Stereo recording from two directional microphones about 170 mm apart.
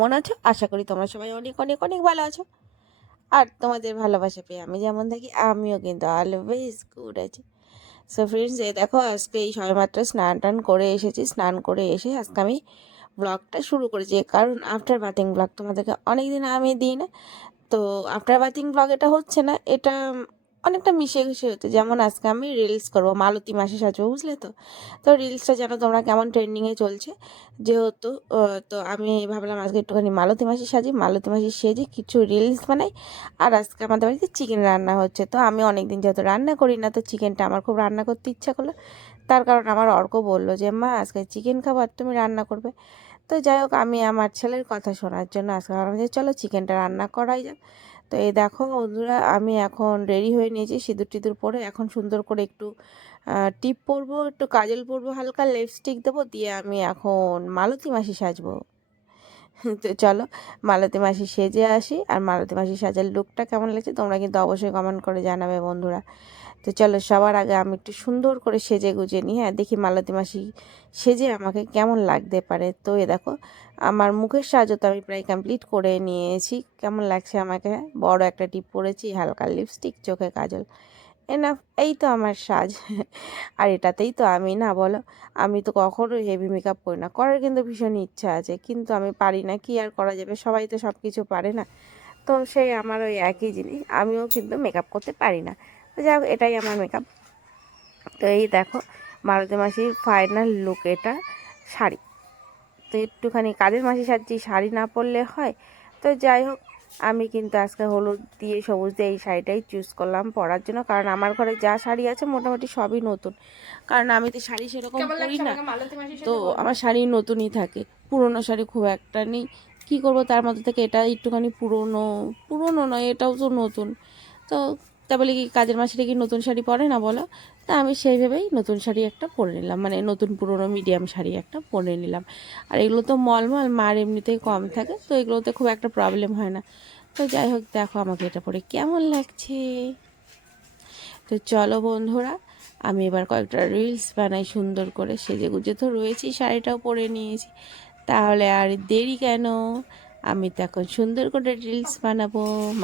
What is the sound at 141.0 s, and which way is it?
Speech, 30° right (ahead or behind).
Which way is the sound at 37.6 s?
15° right (ahead or behind).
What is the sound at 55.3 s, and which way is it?
Speech, 30° right (ahead or behind).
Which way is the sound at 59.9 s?
30° right (ahead or behind).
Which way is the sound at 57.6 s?
30° right (ahead or behind).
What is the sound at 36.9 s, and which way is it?
Speech, 30° right (ahead or behind).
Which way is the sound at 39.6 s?
10° right (ahead or behind).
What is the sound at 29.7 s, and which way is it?
Speech, 35° right (ahead or behind).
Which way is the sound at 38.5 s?
10° right (ahead or behind).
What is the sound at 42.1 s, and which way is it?
A woman's voice, 15° right (ahead or behind).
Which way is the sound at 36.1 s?
10° right (ahead or behind).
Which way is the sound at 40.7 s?
10° right (ahead or behind).